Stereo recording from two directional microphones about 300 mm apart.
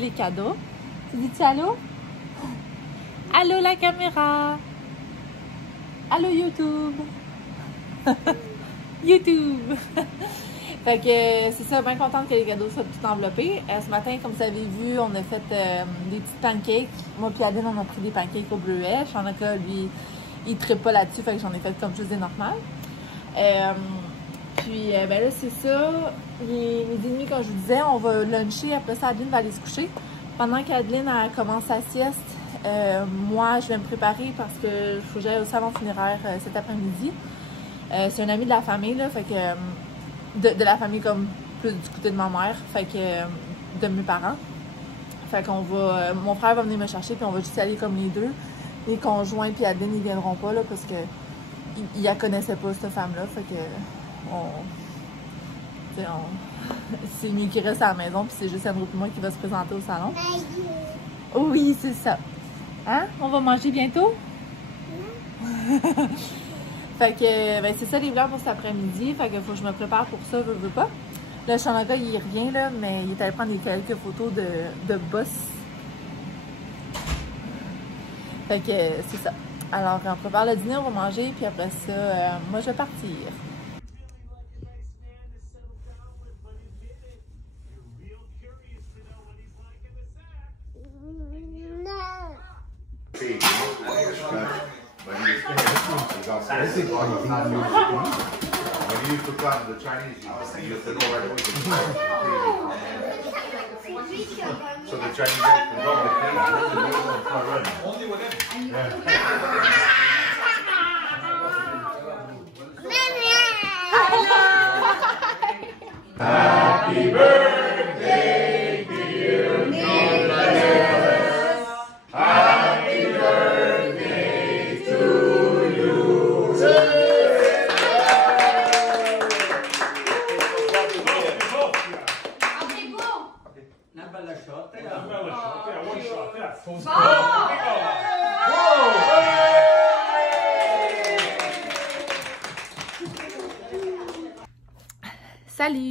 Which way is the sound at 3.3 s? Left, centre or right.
Centre.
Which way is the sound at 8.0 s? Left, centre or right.
Centre.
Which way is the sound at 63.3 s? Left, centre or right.
Centre.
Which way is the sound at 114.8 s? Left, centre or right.
Centre.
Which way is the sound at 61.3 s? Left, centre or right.
Centre.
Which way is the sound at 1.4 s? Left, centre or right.
Centre.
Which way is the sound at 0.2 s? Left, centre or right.
Centre.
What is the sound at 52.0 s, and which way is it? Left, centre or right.
Speech, centre.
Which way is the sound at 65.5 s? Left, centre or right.
Left.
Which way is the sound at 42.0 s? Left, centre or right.
Centre.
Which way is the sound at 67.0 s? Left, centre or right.
Centre.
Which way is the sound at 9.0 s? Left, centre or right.
Left.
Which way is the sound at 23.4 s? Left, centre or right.
Centre.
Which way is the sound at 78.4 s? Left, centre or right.
Centre.